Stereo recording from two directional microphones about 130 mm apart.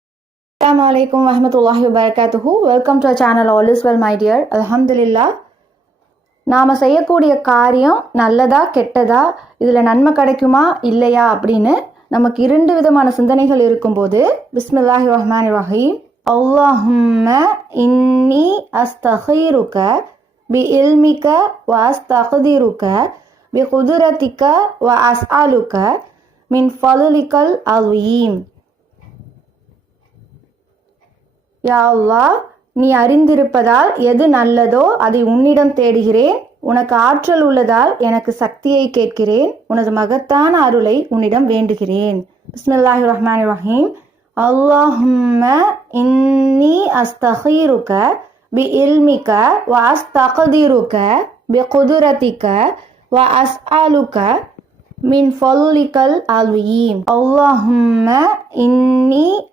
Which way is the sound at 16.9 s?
Centre (ahead or behind).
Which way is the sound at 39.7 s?
20° right (ahead or behind).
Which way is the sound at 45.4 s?
25° right (ahead or behind).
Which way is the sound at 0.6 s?
45° right (ahead or behind).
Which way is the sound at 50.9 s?
40° right (ahead or behind).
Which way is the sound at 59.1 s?
15° right (ahead or behind).